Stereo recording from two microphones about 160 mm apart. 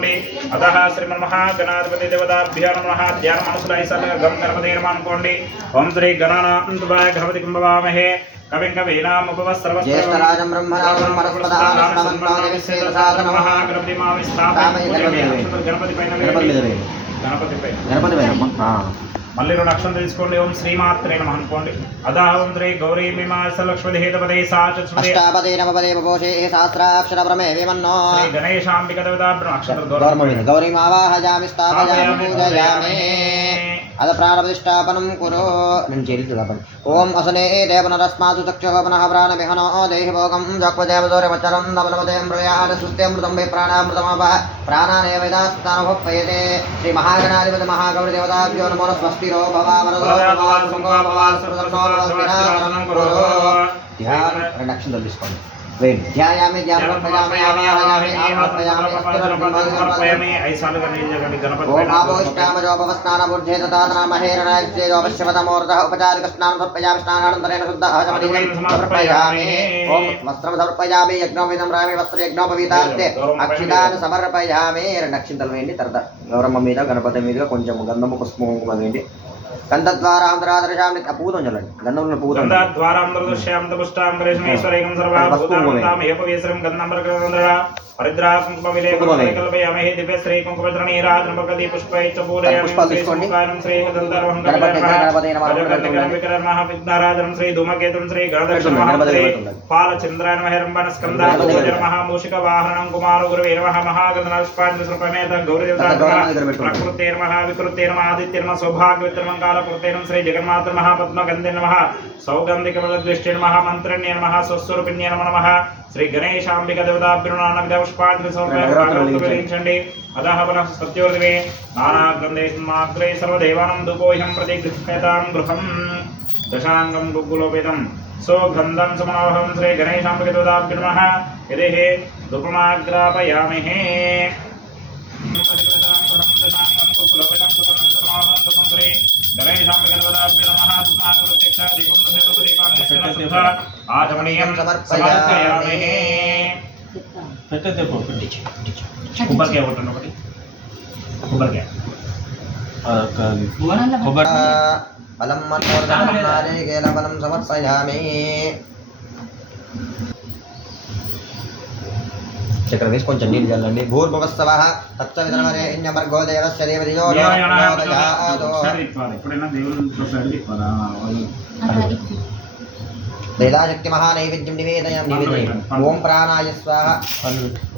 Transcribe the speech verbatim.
अतः श्रीमन्महागणाधिपति देवताभ्यो नमः ध्यानम् अनुसराय सर्वगं गणपते नमः अनुकोंडि ओम श्री गणानान्ताय गणपति कुंभवामहे कविं कवीनाम् उपवस्त्रवस्त्रं ज्येष्ठराजं ब्रह्मणां ब्रह्मणस्पदां नमः Ganpati माविष्ठापयामि Ganpati pan Ganpati pan Ganpati pan हां मल्ली రెండు అక్షరం తీసుకోండి ఓం శ్రీమాత్రే నమః అనుకోండి అదా ఓం శ్రీ గౌరీ మీమాస లక్ష్మీ హేతపదే సాచత్సుదే అష్టాపదే నవపదే బోషే సహస్రాక్షర బ్రహ్మే విమన్నో శ్రీ గణేశాంబిక దేవతా బ్రహ్మ అక్షర దూరం గౌరీ మావాహజామి స్థాపయామి పూజయామి అద ప్రారబ్ధిష్టాపనం కురు నేను చేరితు కాబట్టి ఓం అసనే దేవనరస్మాసు చక్షుః పునః ప్రాణ విహనో దేహి భోగం జక్వదేవ దోరే వచరం నవనవదేం ప్రయాణ సుస్తేమృతం వై ప్రాణామృతమవ ప్రాణానే వేదాస్తానభపయతే శ్రీ మహాగణాధిపతి మహాగౌరీ దేవతాభ్యో నమో స్వస్తిరో భవావరదో భవార్ సంగో భవార్ సుదర్శనో భవాస్మినారణం కురు ధ్యాన రిడక్షన్ తీసుకోండి ధ్యాయామి ధ్యానం ప్రయామి ఆవాహయామి ఆవాహయామి అస్తరపయామి ఐసాలుగా నిలజగండి గణపతి ఓం ఆపోష్టామజోపవ స్నానబుద్ధే తదానమహేరణాజ్జే జోపశ్యవతమూర్ధ ఉపచారిక స్నానం సమర్పయామి స్నానానంతరేణ శుద్ధ ఆచమనీయం సమర్పయామి ఓం వస్త్రం సమర్పయామి యజ్ఞోపవీతం రామి వస్త్ర యజ్ఞోపవీతార్తే అక్షితాన్ సమర్పయామి రెండు అక్షింతలు వేయండి తర్వాత గౌరమ్మ మీద గణపతి మీద కొంచెం గంధము పుష్పం కుంకుమ వేయండి గంధద్వారాంధ్రాదర్శాం పూతం చల్లండి గంధంలో పూతం గంధద్వారాంధ్రదర్శాం తపుష్టాం గ్రేష్మేశ్వరేకం సర్వాభూతాం ఏపవేశ్వరం గంధంబరగంధ్ర హరిద్రా కుంకుమ విలేకం కల్పయామి దివ్య శ్రీ కుంకుమద్రణీరాజం భగతి పుష్పై చ పూజయామి శ్రీకారం శ్రీ గంధర్వం గణపతి నమః విఘ్నరాజం శ్రీ ధూమకేతుం శ్రీ గణదర్శన మహాదేవ పాలచంద్రాయ నమః హిరంబన స్కందాయ నమః మూషిక వాహనం కుమార గురువే నమః మహాగణాధిపతి సమేత గౌరీ దేవతా ప్రకృతే నమః వికృతే నమః ఆదిత్య నమః సౌభాగ్యవతే మంగళ పుత్రేణం శ్రీ జగన్మాత మహాపద్మగంధే నమః సౌగంధికమలదృష్టి నమః మంత్రణ్యే నమః స్వస్వరూపిణ్యే నమః శ్రీ గణేశాంబిక దేవతాభ్యో నమః పుష్పాద్రి సమర్పయామి అదః పునః సత్యోర్దివే నానాగ్రంథే సమాగ్రే సర్వదేవానం ధూపోహం ప్రతిగృహ్యతాం గృహం దశాంగం గుగ్గులోపేతం సోగంధం సమనోహం శ్రీ గణేశాంబిక దేవతాభ్యో నమః యదేః ధూపమాగ్రాపయామి ఆచమనీయం సమర్పయామి పెట్టతే పోకండి కొబ్బరికాయ కొట్టండి ఒకటి కొబ్బరికాయ కొబ్బరి బలం మనోర్ధనారే గేల బలం సమర్పయామి చక్ర వేసి కొంచెం నీళ్ళు చల్లండి భూర్భువస్సవః తత్సవితర్వరేణ్యమర్గో దేవస్య దేవతియో వేదాశక్తి మహానైవేద్యం నివేదయామి ఓం ప్రాణాయ స్వాహ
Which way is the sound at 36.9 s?
35° left (ahead or behind).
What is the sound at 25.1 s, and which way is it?
Speech, 40° left (ahead or behind).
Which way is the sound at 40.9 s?
5° right (ahead or behind).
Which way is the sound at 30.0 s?
35° left (ahead or behind).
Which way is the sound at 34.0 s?
35° left (ahead or behind).